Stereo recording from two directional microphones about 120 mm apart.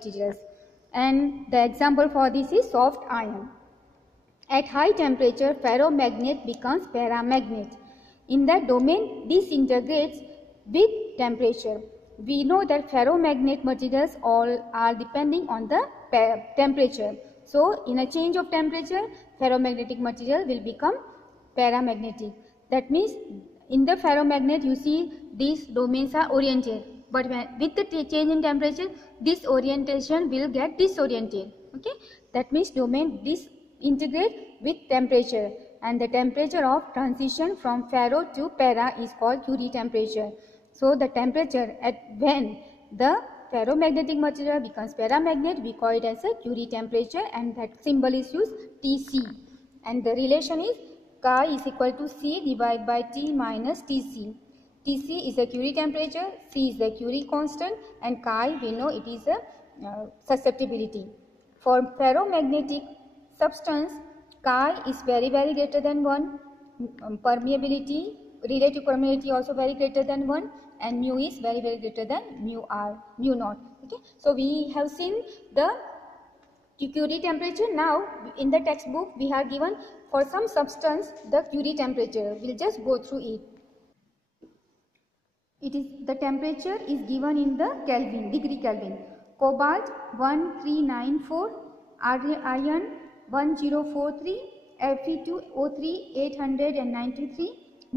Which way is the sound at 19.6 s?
15° right (ahead or behind).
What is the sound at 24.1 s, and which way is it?
A woman's voice, 15° right (ahead or behind).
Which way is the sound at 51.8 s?
20° right (ahead or behind).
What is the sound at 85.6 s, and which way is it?
A woman's voice, 25° right (ahead or behind).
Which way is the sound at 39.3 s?
20° right (ahead or behind).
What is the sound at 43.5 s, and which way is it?
A woman's voice, 15° right (ahead or behind).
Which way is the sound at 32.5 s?
15° right (ahead or behind).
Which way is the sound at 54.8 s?
25° right (ahead or behind).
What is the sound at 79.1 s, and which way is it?
A woman's voice, 20° right (ahead or behind).